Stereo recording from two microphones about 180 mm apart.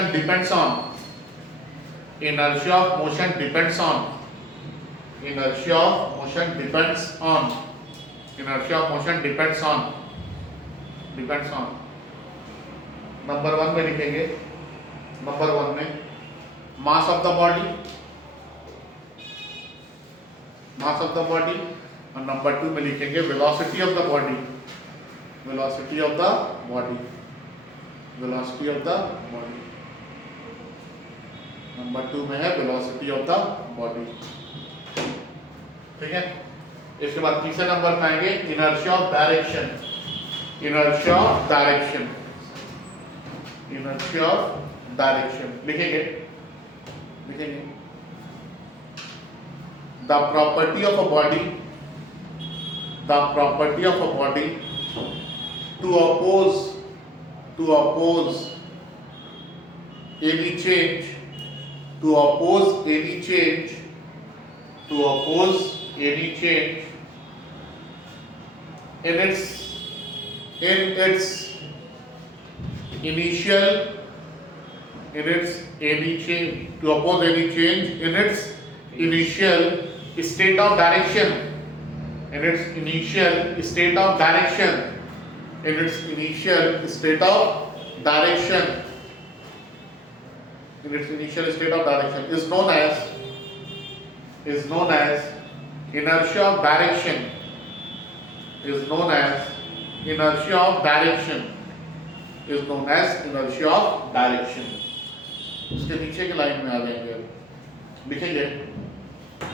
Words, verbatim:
depends on inertia of motion depends on inertia of motion depends on inertia of motion depends on depends on number one में लिखेंगे, number one में mass of the body, mass of the body, और number two में लिखेंगे velocity of the body, velocity of the body, velocity of the body, number two में है velocity of the body. ठीक है, इसके बाद तीसरे नंबर पे आएंगे inertia of direction, inertia of direction, inertia of direction लिखेंगे लिखेंगे the property of a body, the property of a body to oppose to oppose any change, to oppose any change, to oppose any change in its in its initial in its any change, to oppose any change in its initial state of direction, in its initial state of direction, in its initial state of direction, in its initial state of direction is known as is known as inertia of direction, is known as inertia of direction, is known as inertia of direction। इसके नीचे की line में आ जाएंगे, लिखेंगे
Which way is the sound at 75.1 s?
10° left (ahead or behind).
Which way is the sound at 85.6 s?
15° left (ahead or behind).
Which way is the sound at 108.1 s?
15° left (ahead or behind).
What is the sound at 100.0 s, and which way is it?
A man's voice, 10° left (ahead or behind).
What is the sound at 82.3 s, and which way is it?
A man's voice, 5° left (ahead or behind).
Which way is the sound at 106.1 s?
15° left (ahead or behind).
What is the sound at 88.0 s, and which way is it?
A man's voice, 20° left (ahead or behind).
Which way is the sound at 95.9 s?
10° left (ahead or behind).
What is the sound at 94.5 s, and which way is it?
A man's voice, 15° left (ahead or behind).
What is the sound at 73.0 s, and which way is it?
A man's voice, 10° left (ahead or behind).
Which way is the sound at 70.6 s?
25° left (ahead or behind).